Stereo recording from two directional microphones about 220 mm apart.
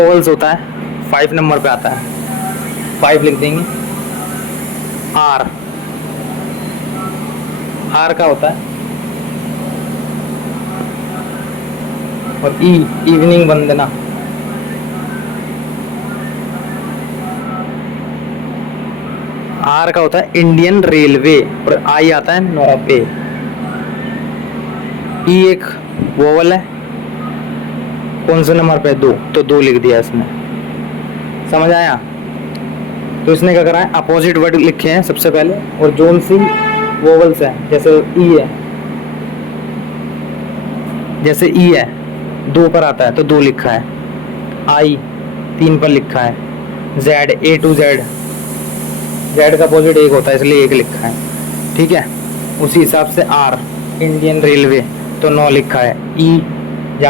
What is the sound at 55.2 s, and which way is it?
Speech, 40° left (ahead or behind).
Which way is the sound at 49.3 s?
30° left (ahead or behind).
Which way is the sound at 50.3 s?
45° left (ahead or behind).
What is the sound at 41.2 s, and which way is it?
Speech, 45° left (ahead or behind).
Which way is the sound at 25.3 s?
45° left (ahead or behind).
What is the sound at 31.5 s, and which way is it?
Speech, 35° left (ahead or behind).